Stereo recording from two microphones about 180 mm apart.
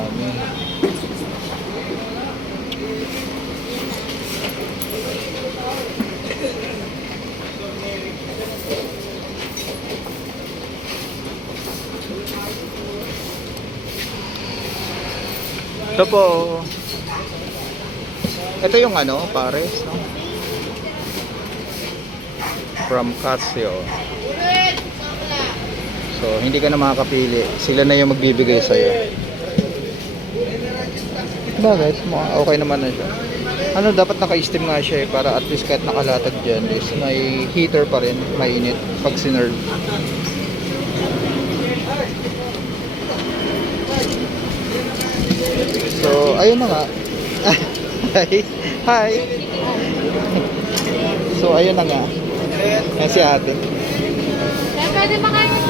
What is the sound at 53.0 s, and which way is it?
Speech, 40° right (ahead or behind).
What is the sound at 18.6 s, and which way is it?
Speech, 30° right (ahead or behind).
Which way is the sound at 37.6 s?
25° right (ahead or behind).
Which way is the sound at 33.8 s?
15° right (ahead or behind).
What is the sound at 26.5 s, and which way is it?
Speech, 25° right (ahead or behind).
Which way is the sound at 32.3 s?
20° right (ahead or behind).